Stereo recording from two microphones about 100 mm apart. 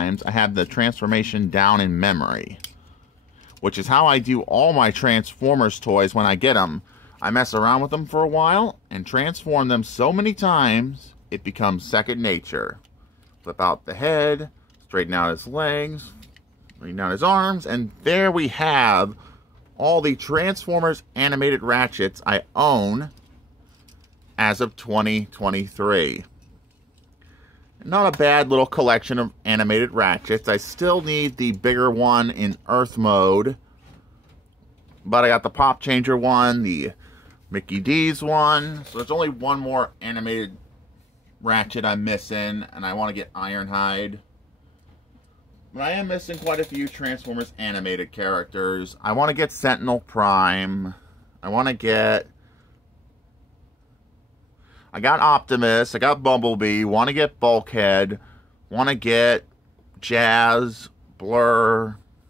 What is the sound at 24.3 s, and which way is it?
Speech, 5° right (ahead or behind).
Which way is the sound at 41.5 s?
90° left.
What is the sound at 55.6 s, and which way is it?
Speech, 10° left (ahead or behind).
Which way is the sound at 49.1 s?
30° left (ahead or behind).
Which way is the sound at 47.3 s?
90° left.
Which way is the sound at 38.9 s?
55° left (ahead or behind).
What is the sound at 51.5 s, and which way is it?
Speech, 30° right (ahead or behind).